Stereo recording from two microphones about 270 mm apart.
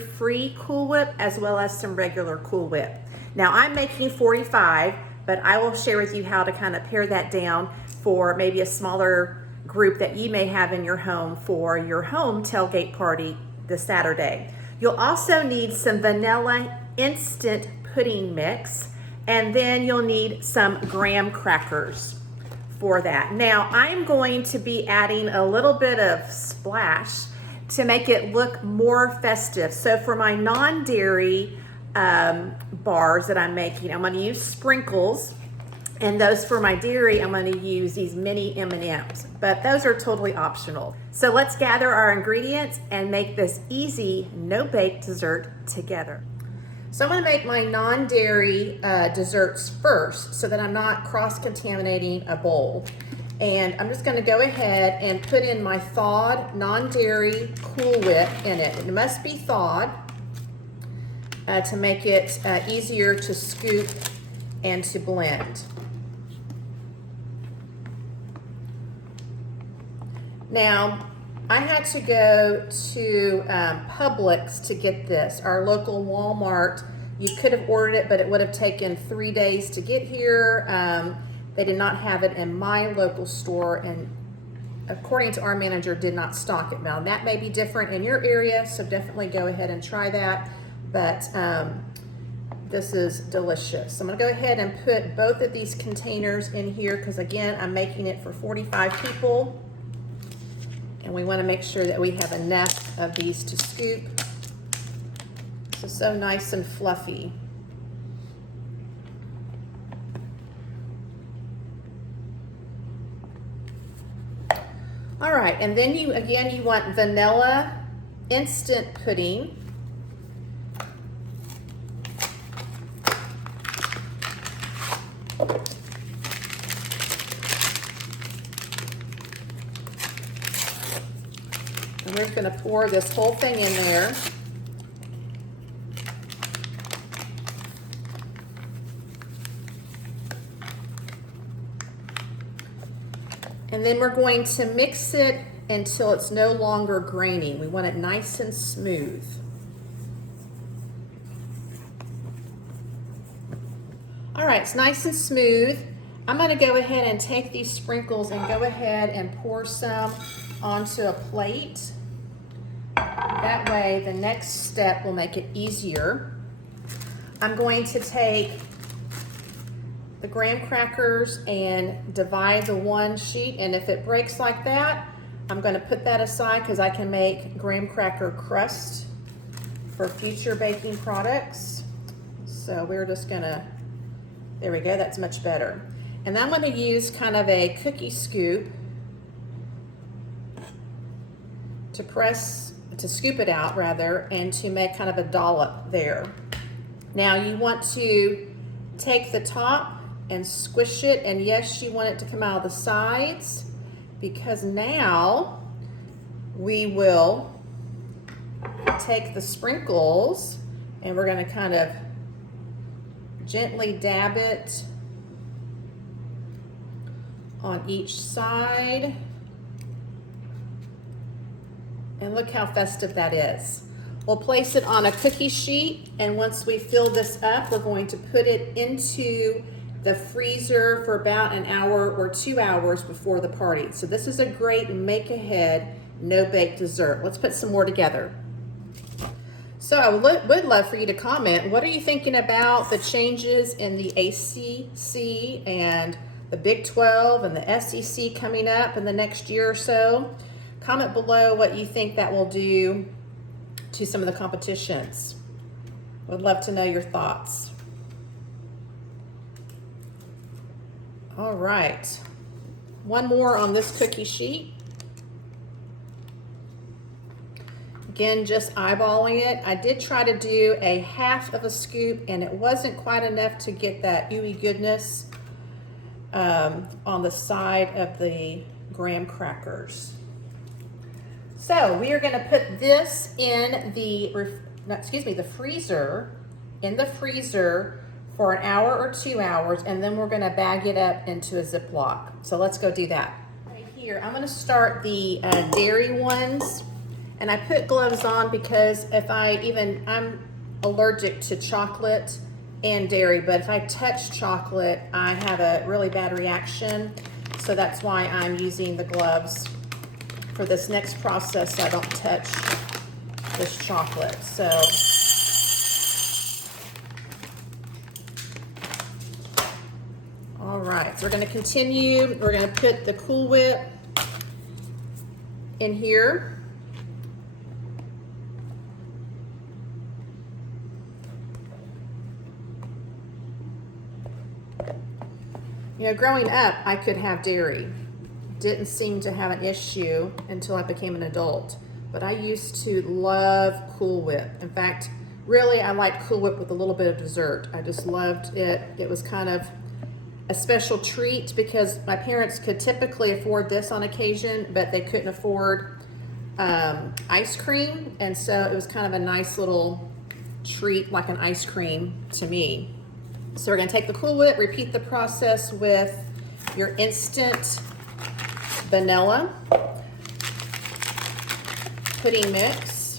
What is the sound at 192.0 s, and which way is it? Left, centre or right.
A woman's voice, centre.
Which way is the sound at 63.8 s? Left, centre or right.
Centre.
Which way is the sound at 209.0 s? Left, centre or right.
Centre.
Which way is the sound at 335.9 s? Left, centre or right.
Centre.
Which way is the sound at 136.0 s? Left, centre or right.
Centre.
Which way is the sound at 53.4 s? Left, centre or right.
Centre.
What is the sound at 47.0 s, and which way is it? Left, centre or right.
A woman's voice, centre.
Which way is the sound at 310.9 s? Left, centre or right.
Centre.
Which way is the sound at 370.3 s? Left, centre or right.
Centre.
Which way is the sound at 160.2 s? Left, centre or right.
Centre.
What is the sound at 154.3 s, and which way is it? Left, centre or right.
A woman's voice, centre.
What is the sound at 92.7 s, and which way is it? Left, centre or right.
Speech, centre.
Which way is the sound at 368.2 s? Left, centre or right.
Centre.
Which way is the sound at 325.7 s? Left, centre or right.
Centre.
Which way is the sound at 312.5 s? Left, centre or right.
Centre.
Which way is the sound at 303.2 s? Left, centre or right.
Centre.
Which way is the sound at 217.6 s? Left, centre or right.
Centre.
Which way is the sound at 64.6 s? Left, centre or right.
Centre.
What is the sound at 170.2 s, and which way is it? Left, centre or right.
Speech, centre.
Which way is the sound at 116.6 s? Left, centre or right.
Centre.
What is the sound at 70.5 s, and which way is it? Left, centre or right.
Speech, centre.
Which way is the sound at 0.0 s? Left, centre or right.
Centre.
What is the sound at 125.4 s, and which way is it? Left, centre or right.
Dog, centre.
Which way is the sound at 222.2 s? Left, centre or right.
Centre.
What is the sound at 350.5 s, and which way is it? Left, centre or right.
A woman's voice, centre.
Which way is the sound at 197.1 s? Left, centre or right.
Centre.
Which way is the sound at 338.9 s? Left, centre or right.
Centre.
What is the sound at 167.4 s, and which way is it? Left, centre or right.
Speech, centre.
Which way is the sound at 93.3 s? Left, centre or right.
Centre.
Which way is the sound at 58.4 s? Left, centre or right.
Centre.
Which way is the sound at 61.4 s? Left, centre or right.
Centre.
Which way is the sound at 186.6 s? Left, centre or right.
Centre.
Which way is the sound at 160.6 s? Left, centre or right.
Centre.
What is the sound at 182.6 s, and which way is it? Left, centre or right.
Speech, centre.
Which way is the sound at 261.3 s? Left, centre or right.
Centre.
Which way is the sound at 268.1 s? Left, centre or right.
Centre.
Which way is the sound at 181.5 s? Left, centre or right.
Centre.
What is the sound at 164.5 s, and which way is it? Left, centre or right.
Speech, centre.